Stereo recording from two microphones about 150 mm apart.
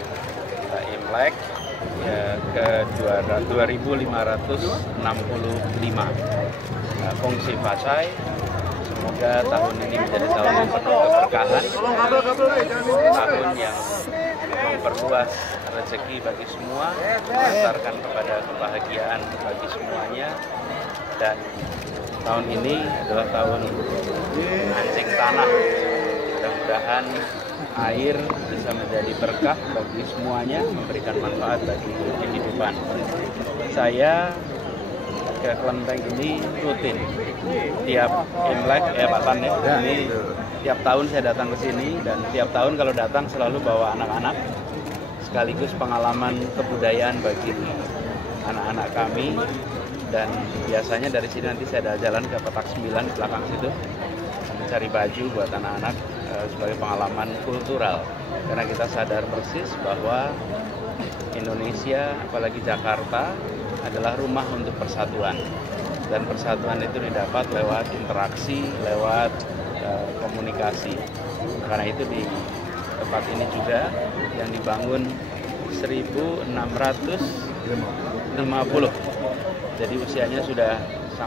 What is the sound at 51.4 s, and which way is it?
Speech, 5° right (ahead or behind).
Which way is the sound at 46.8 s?
10° right (ahead or behind).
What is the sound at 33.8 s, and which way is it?
Speech, 5° right (ahead or behind).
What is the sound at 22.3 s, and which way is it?
Speech, 10° right (ahead or behind).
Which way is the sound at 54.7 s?
5° right (ahead or behind).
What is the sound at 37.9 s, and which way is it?
Speech, 5° right (ahead or behind).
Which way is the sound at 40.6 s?
10° right (ahead or behind).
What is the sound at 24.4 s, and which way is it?
A man's voice, 25° right (ahead or behind).